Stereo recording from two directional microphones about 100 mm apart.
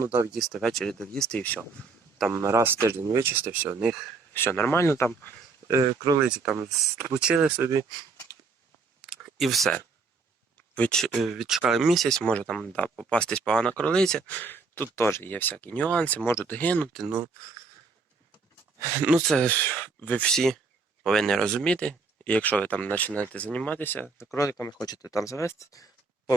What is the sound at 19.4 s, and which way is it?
Speech, 15° left (ahead or behind).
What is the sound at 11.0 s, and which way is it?
Speech, centre (ahead or behind).